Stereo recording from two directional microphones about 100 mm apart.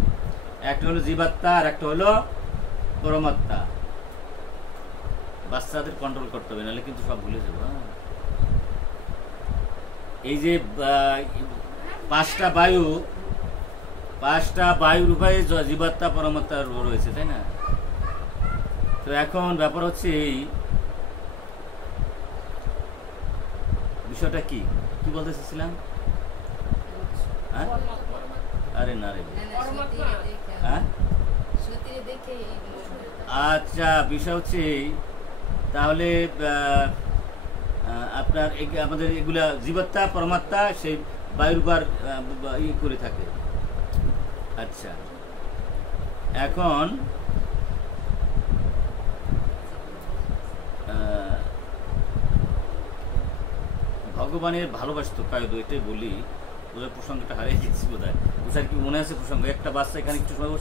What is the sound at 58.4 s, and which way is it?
Speech, 20° left (ahead or behind).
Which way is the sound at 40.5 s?
10° left (ahead or behind).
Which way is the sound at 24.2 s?
10° left (ahead or behind).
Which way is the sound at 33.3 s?
10° left (ahead or behind).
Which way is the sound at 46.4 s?
10° left (ahead or behind).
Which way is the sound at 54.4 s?
10° left (ahead or behind).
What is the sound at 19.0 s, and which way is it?
A man's voice, 10° left (ahead or behind).